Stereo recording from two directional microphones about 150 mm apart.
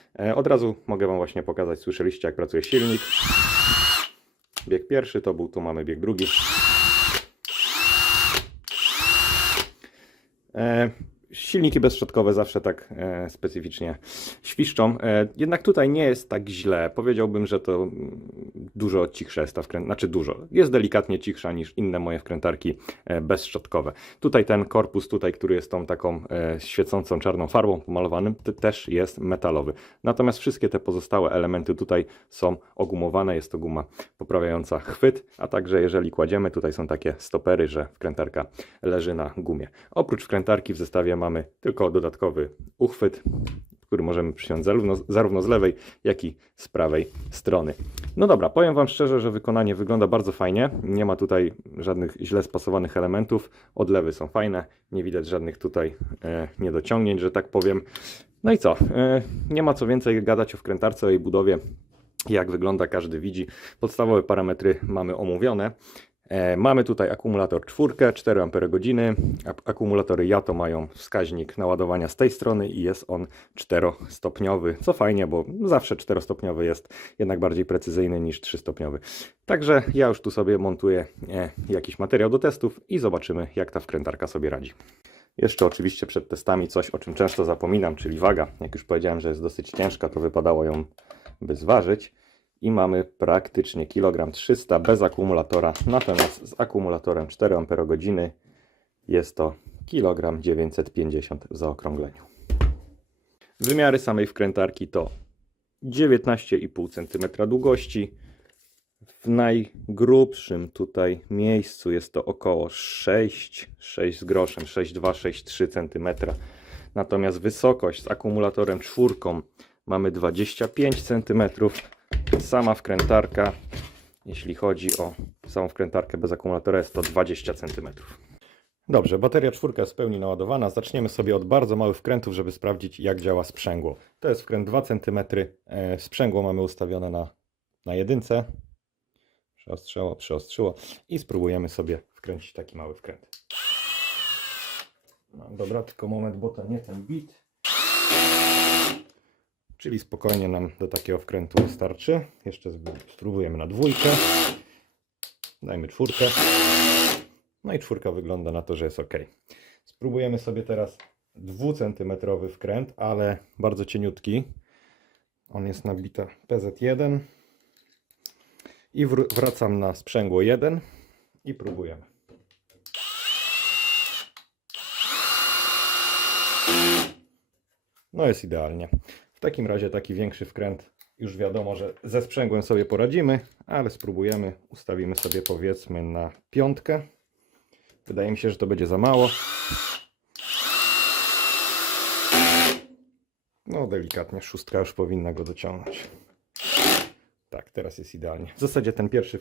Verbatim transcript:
Od razu mogę Wam właśnie pokazać, słyszeliście jak pracuje silnik. Bieg pierwszy to był, tu mamy bieg drugi. Silniki bezprzodkowe zawsze tak e, specyficznie świszczą. E, jednak tutaj nie jest tak źle. Powiedziałbym, że to dużo cichsza jest ta wkrętarka. Znaczy dużo. Jest delikatnie cichsza niż inne moje wkrętarki e, bezszczotkowe. Tutaj ten korpus, tutaj, który jest tą taką e, świecącą czarną farbą pomalowanym, to też jest metalowy. Natomiast wszystkie te pozostałe elementy tutaj są ogumowane. Jest to guma poprawiająca chwyt, a także jeżeli kładziemy, tutaj są takie stopery, że wkrętarka leży na gumie. Oprócz wkrętarki w zestawie mamy tylko dodatkowy uchwyt, który możemy przyciąć zarówno, zarówno z lewej, jak i z prawej strony. No dobra, powiem Wam szczerze, że wykonanie wygląda bardzo fajnie. Nie ma tutaj żadnych źle spasowanych elementów. Odlewy są fajne, nie widać żadnych tutaj e, niedociągnięć, że tak powiem. No i co? E, nie ma co więcej gadać o wkrętarce, o jej budowie. Jak wygląda, każdy widzi. Podstawowe parametry mamy omówione. Mamy tutaj akumulator czwórkę, cztery amperogodziny. Akumulatory Yato mają wskaźnik naładowania z tej strony i jest on czterostopniowy, co fajnie, bo zawsze czterostopniowy jest jednak bardziej precyzyjny niż trzystopniowy. Także ja już tu sobie montuję jakiś materiał do testów i zobaczymy, jak ta wkrętarka sobie radzi. Jeszcze oczywiście przed testami coś, o czym często zapominam, czyli waga. Jak już powiedziałem, że jest dosyć ciężka, to wypadało ją by zważyć. I mamy praktycznie kilogram trzysta bez akumulatora, natomiast z akumulatorem cztery amperogodziny jest to kilogram dziewięćset pięćdziesiąt w zaokrągleniu. Wymiary samej wkrętarki to dziewiętnaście i pół centymetra długości. W najgrubszym tutaj miejscu jest to około sześć, sześć z groszem, sześć przecinek dwa sześć trzy centymetra. Natomiast wysokość z akumulatorem czwórką mamy dwadzieścia pięć centymetrów. Sama wkrętarka, jeśli chodzi o samą wkrętarkę bez akumulatora, jest to dwadzieścia centymetrów. Dobrze, bateria czwórka jest w pełni naładowana. Zaczniemy sobie od bardzo małych wkrętów, żeby sprawdzić, jak działa sprzęgło. To jest wkręt dwa centymetry. Sprzęgło mamy ustawione na, na jedynce. Przeostrzyło, przeostrzyło. I spróbujemy sobie wkręcić taki mały wkręt. No, dobra, tylko moment, bo to nie ten bit. Czyli spokojnie nam do takiego wkrętu wystarczy. Jeszcze spróbujemy na dwójkę. Dajmy czwórkę. No i czwórka wygląda na to, że jest ok. Spróbujemy sobie teraz dwucentymetrowy wkręt, ale bardzo cieniutki. On jest na bita P Z jeden. I wracam na sprzęgło jeden i próbujemy. No jest idealnie. W takim razie taki większy wkręt, już wiadomo, że ze sprzęgłem sobie poradzimy, ale spróbujemy, ustawimy sobie powiedzmy na piątkę. Wydaje mi się, że to będzie za mało. No delikatnie, szóstka już powinna go dociągnąć. Tak, teraz jest idealnie. W zasadzie ten pierwszy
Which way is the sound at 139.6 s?
45° right (ahead or behind).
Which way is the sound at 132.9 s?
60° right (ahead or behind).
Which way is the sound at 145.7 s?
75° right (ahead or behind).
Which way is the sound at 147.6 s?
15° left (ahead or behind).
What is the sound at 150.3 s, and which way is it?
Speech, 90° right.